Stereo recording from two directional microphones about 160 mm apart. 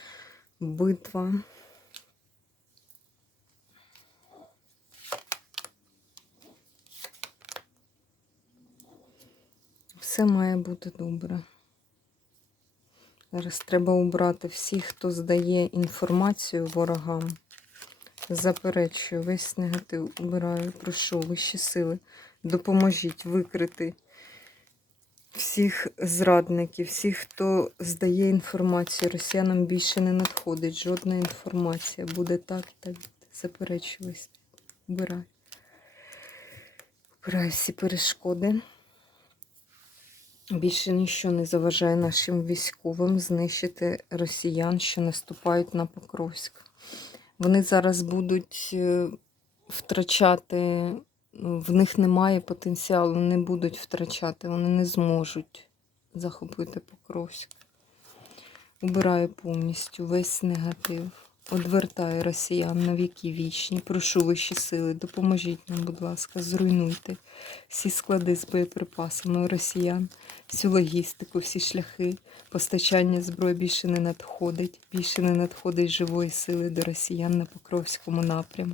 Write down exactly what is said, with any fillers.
битва. Все має бути добре. Зараз треба убрати всіх, хто здає інформацію ворогам. Заперечую, весь негатив убираю. Прошу, вищі сили, допоможіть викрити всіх зрадників, всіх, хто здає інформацію. Росіянам більше не надходить жодна інформація. Буде так, так, заперечую, весь. Убираю. Убираю всі перешкоди. Більше нічого не заважає нашим військовим знищити росіян, що наступають на Покровськ. Вони зараз будуть втрачати, в них немає потенціалу, не будуть втрачати, вони не зможуть захопити Покровськ. Убираю повністю весь негатив, одвертаю росіян на віки вічні. Прошу вищі сили, допоможіть нам, будь ласка, зруйнуйте всі склади з боєприпасами у росіян, всю логістику, всі шляхи, постачання зброї більше не надходить, більше не надходить живої сили до росіян на Покровському напрямку.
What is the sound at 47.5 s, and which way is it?
Speech, 30° left (ahead or behind).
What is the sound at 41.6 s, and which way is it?
Speech, 30° left (ahead or behind).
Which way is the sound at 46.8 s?
25° left (ahead or behind).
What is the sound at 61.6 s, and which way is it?
Speech, 40° left (ahead or behind).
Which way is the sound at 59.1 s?
35° left (ahead or behind).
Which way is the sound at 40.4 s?
40° left (ahead or behind).